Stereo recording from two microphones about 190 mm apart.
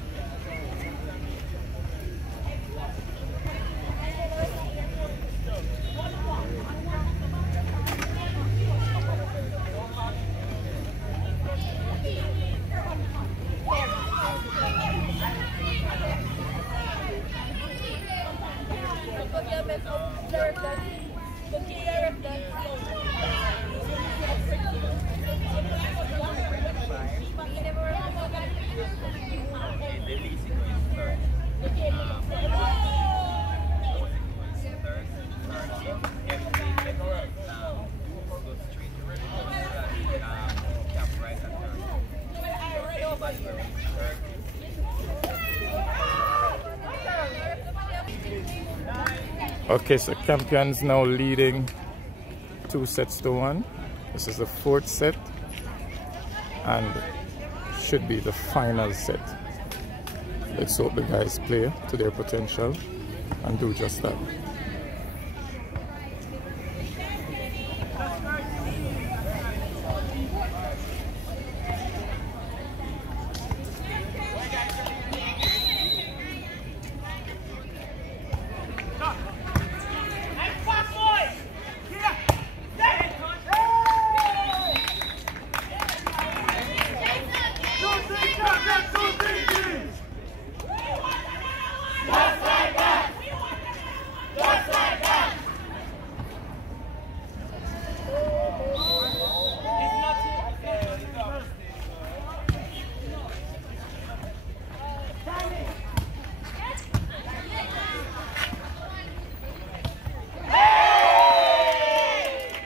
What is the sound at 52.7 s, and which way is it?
Speech, 15° left (ahead or behind).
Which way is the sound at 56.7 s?
15° left (ahead or behind).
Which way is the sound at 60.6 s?
20° left (ahead or behind).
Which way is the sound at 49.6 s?
5° left (ahead or behind).